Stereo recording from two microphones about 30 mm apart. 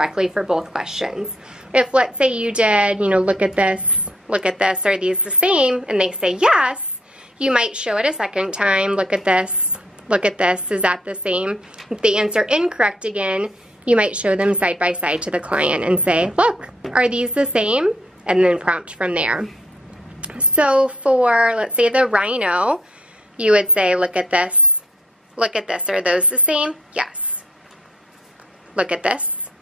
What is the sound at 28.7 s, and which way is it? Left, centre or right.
A woman's voice, right.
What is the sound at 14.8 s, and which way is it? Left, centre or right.
A woman's voice, right.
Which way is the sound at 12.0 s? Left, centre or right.
Right.